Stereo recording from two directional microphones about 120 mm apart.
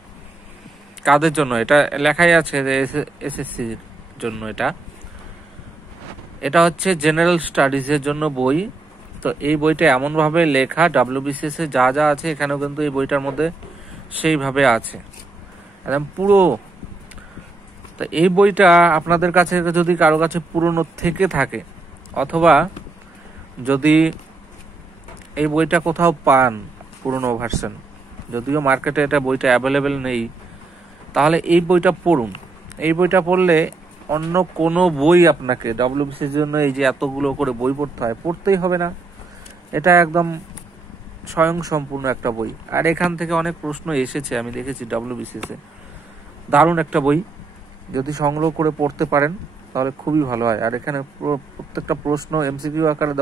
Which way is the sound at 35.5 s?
30° right (ahead or behind).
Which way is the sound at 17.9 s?
10° right (ahead or behind).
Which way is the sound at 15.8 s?
15° right (ahead or behind).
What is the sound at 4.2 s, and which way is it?
Speech, centre (ahead or behind).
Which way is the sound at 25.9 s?
20° right (ahead or behind).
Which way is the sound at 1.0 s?
Centre (ahead or behind).